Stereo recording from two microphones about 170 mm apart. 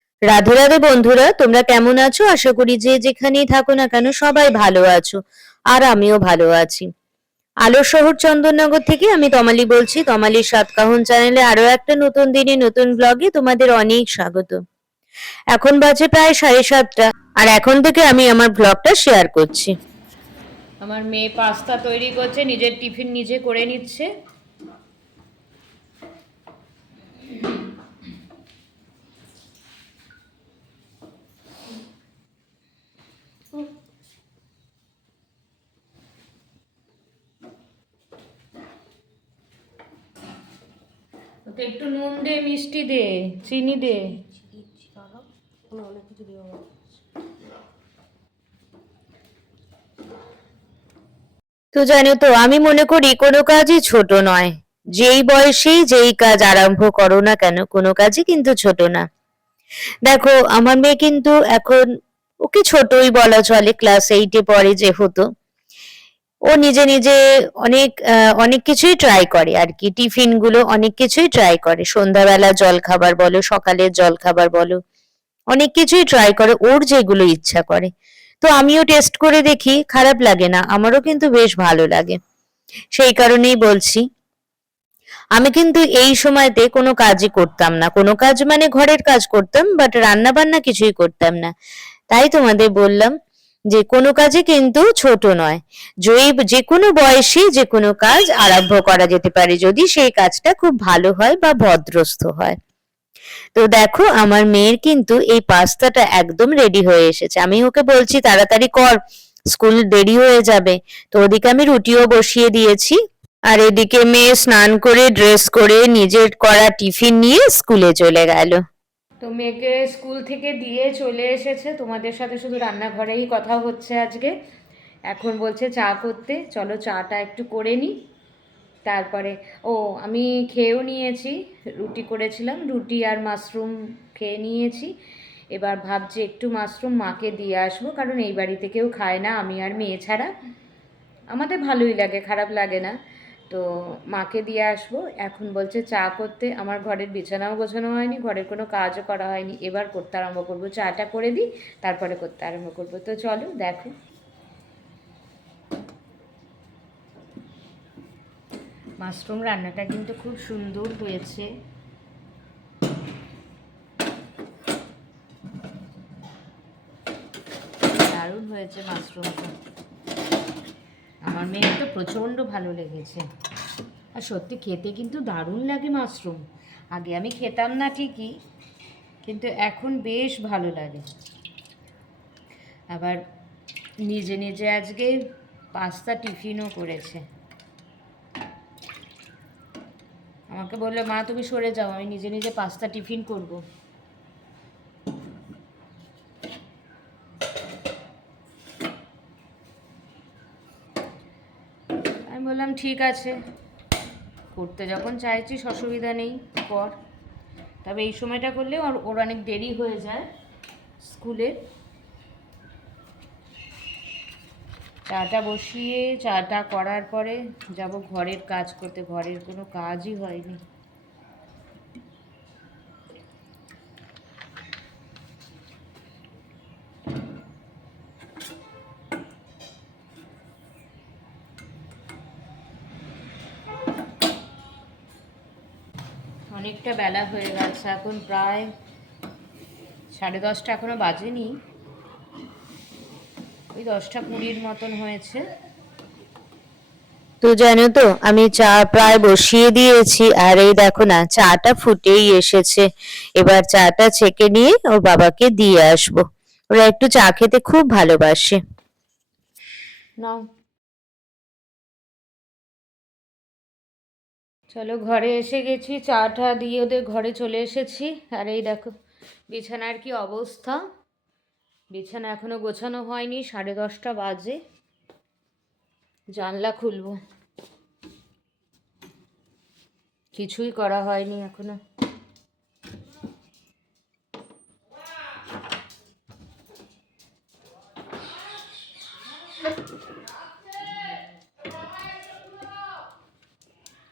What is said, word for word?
রাধে রাধে বন্ধুরা, তোমরা কেমন আছো? আশা করি যে যেখানেই থাকো না কেন সবাই ভালো আছো, আর আমিও ভালো আছি। আলোর শহর চন্দননগর থেকে আমি তমালি বলছি। তমালির সাতকাহন চ্যানেলে আরো একটা নতুন দিনে নতুন ব্লগে তোমাদের অনেক স্বাগত। এখন বাজে প্রায় সাড়ে সাতটা, আর এখন থেকে আমি আমার ব্লগটা শেয়ার করছি। আমার মেয়ে পাস্তা তৈরি করছে, নিজের টিফিন নিজে করে নিচ্ছে। ওকে একটু নুন দে, মিষ্টি দে, চিনি দে। অনেক কিছু দেওয়া। তো জানো তো, আমি মনে করি কোনো কাজই ছোট নয়। যেই বয়সেই যেই কাজ আরম্ভ করো না কেন, কোনো কাজই কিন্তু ছোট না। দেখো আমার মেয়ে কিন্তু এখন, ওকে ছোটই বলা চলে, ক্লাস এইটে পড়ে যেহেতু, ও নিজে নিজে অনেক অনেক কিছুই ট্রাই করে আর কি। টিফিন গুলো অনেক কিছুই ট্রাই করে, সন্ধ্যাবেলা জল খাবার বলো, সকালের জল খাবার বলো, অনেক কিছুই ট্রাই করে, ওর যেগুলো ইচ্ছা করে। তো আমিও টেস্ট করে দেখি, খারাপ লাগে না, আমারও কিন্তু বেশ ভালো লাগে। সেই কারণেই বলছি, আমি কিন্তু এই সময়তে কোনো কাজই করতাম না। কোনো কাজ মানে ঘরের কাজ করতাম, বাট রান্না বান্না কিছুই করতাম না। তাই তোমাদের বললাম যে কোনো কাজই কিন্তু ছোট নয়। যে কোনো বয়সে যে কোনো কাজ আরম্ভ করা যেতে পারে, যদি সেই কাজটা খুব ভালো হয় বা ভদ্রস্থ হয়। তো দেখো আমার মেয়ের কিন্তু এই পাস্তাটা একদম রেডি হয়ে এসেছে। আমি ওকে বলছি তাড়াতাড়ি কর, স্কুল দেরি হয়ে যাবে। তো ওদিকে আমি রুটিও বসিয়ে দিয়েছি, আর এদিকে মেয়ে স্নান করে ড্রেস করে নিজের করা টিফিন নিয়ে স্কুলে চলে গেল। তো মেয়েকে স্কুল থেকে দিয়ে চলে এসেছে, তোমাদের সাথে শুধু রান্নাঘরেই কথা হচ্ছে আজকে। এখন বলছে চা করতে, চলো চাটা একটু করে নিই। তারপরে ও আমি খেয়েও নিয়েছি, রুটি করেছিলাম, রুটি আর মাশরুম খেয়ে নিয়েছি। এবার ভাবছি একটু মাশরুম মাকে দিয়ে আসবো, কারণ এই বাড়িতে কেউ খায় না, আমি আর মেয়ে ছাড়া। আমাদের ভালোই লাগে, খারাপ লাগে না। তো মাকে দিয়ে আসবো। এখন বলছে চা করতে। আমার ঘরের বিছানাও গোছানো হয়নি, ঘরের কোনো কাজও করা হয়নি, এবার করতে আরম্ভ করবো। চাটা করে দিই, তারপরে করতে আরম্ভ করবো। তো চলো দেখো। মাশরুম রান্নাটা কিন্তু খুব সুন্দর হয়েছে। দারুণ হয়েছে মাশরুমটা, আমার মেয়ের তো প্রচণ্ড ভালো লেগেছে। আর সত্যি খেতে কিন্তু দারুণ লাগে মাশরুম। আগে আমি খেতাম না ঠিকই, কিন্তু এখন বেশ ভালো লাগে। আবার নিজে নিজে আজকে পাস্তা টিফিনও করেছে। আমাকে বললো মা তুমি সরে যাও, আমি নিজে নিজে পাস্তা টিফিন করব। আমি বললাম ঠিক আছে, করতে যখন চাইছিস অসুবিধা নেই, কর। তবে এই সময়টা করলে ওর ওর অনেক দেরি হয়ে যায় স্কুলে। চাটা বসিয়ে চাটা করার পরে যাব ঘরের কাজ করতে। ঘরের কোনো কাজই হয়নি। অনেকটা বেলা হয়ে গেছে, এখন প্রায় সাড়ে দশটা, এখনো বাজেনি, ওই দশটা কুড়ির মতন হয়েছে। তো জানো তো আমি চা প্রায় বসিয়ে দিয়েছি, আর এই দেখো না চাটা ফুটেই এসেছে। এবার চাটা ছেঁকে নিয়ে ওর বাবাকে দিয়ে আসবো। ওরা একটু চা খেতে খুব ভালোবাসে। নাও চলো, ঘরে এসে গেছি, চাটা দিয়ে ওদের ঘরে চলে এসেছি। আর এই দেখো বিছানার কি অবস্থা। বিছানা এখনো গোছানো হয়নি, সাড়ে দশটা বাজে। জানলা খুলবো, কিছুই করা হয়নি এখনো।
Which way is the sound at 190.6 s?
5° left (ahead or behind).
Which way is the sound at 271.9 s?
10° right (ahead or behind).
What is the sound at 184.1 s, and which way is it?
A woman's voice, 5° left (ahead or behind).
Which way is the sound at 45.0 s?
5° left (ahead or behind).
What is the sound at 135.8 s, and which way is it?
A woman's voice, 20° left (ahead or behind).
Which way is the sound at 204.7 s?
Centre (ahead or behind).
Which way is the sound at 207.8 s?
Centre (ahead or behind).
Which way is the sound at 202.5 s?
Centre (ahead or behind).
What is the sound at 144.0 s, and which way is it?
A woman's voice, 20° left (ahead or behind).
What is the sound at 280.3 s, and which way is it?
A woman's voice, centre (ahead or behind).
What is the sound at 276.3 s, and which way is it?
Speech, 10° right (ahead or behind).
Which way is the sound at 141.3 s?
25° left (ahead or behind).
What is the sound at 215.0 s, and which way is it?
A woman's voice, 5° right (ahead or behind).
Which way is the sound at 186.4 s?
5° left (ahead or behind).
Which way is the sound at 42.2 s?
80° right.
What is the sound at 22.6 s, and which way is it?
A woman's voice, 50° right (ahead or behind).